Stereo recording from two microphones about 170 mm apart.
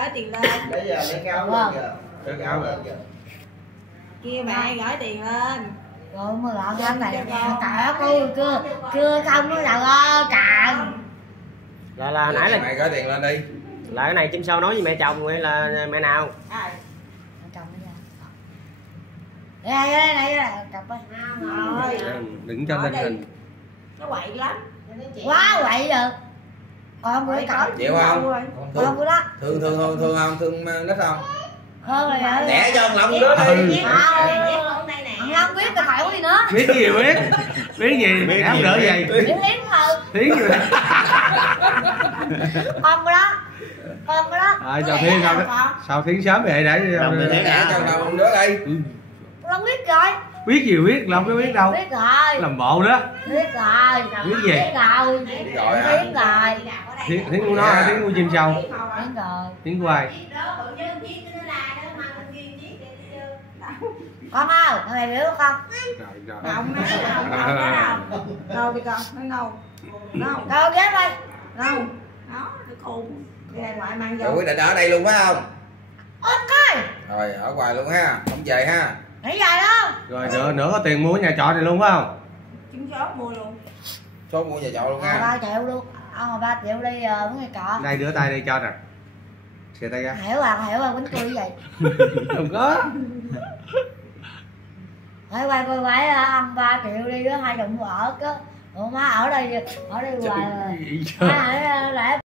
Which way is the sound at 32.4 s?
75° right (ahead or behind).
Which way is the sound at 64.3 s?
20° right (ahead or behind).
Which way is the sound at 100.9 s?
Centre (ahead or behind).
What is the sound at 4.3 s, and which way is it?
Speech, 25° right (ahead or behind).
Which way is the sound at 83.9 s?
25° right (ahead or behind).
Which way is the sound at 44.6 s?
5° right (ahead or behind).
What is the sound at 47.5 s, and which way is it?
A man's voice, 60° right (ahead or behind).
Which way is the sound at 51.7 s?
25° right (ahead or behind).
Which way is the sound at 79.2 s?
20° right (ahead or behind).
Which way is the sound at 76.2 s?
20° right (ahead or behind).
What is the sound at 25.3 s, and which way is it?
A woman's voice, 25° right (ahead or behind).